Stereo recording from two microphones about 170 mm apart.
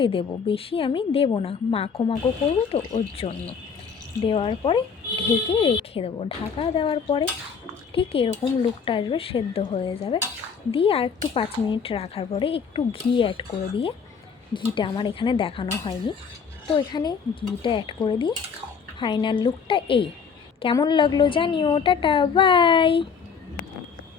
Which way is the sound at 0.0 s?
30° left (ahead or behind).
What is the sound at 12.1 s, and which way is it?
A woman's voice, 35° left (ahead or behind).